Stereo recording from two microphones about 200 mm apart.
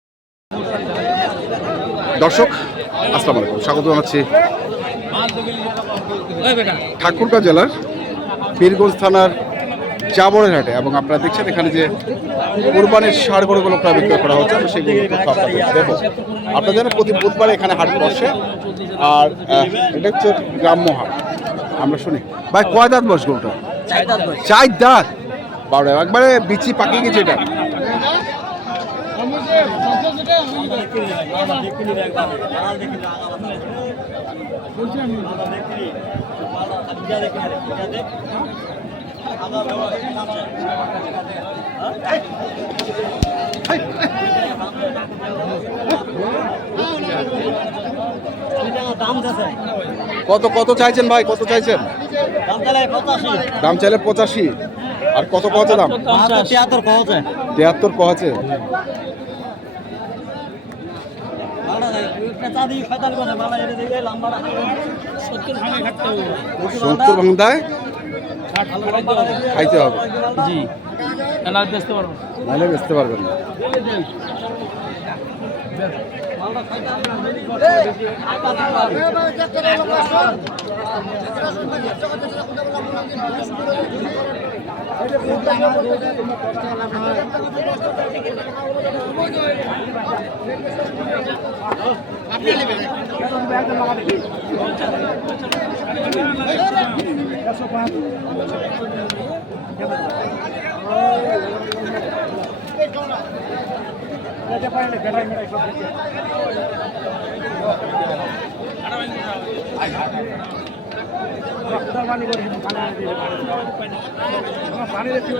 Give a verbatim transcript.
দর্শক আসসালামু আলাইকুম, স্বাগত জানাচ্ছি ঠাকুরগাঁও জেলার পীরগঞ্জ থানার জাবরের হাটে। এবং আপনারা দেখছেন এখানে যে কুরবানির ষাঁড় গরুগুলো প্রায় বিক্রয় করা হচ্ছে, আমি সেগুলো আপনাদের দেবো। আপনারা জানেন প্রতি বুধবার এখানে হাট বসে, আর এটা হচ্ছে গ্রাম্য হাট। আমরা শুনি ভাই কয় দাঁত বস গরুটা? চার দাঁত। বারো একবারে বিচি পাকিয়ে গেছে এটা। কত কত চাইছেন ভাই? কত চাইছেন? দাম চাইলে পঁচাশি। আর কত কত দাম? তিয়াত্তর কহছে। সত্তর ঘন্টায় খাইতে হবে। জি, নাহলে বেচতে পারবেন না। পানি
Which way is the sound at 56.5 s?
55° left (ahead or behind).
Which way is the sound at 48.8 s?
10° left (ahead or behind).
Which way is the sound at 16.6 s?
Centre (ahead or behind).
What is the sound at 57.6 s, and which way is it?
A man's voice, 5° left (ahead or behind).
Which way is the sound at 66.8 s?
15° right (ahead or behind).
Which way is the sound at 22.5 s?
5° right (ahead or behind).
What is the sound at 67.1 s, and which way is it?
A man's voice, centre (ahead or behind).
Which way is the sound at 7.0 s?
5° right (ahead or behind).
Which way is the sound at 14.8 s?
45° left (ahead or behind).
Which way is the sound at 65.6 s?
40° right (ahead or behind).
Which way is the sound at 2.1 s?
Centre (ahead or behind).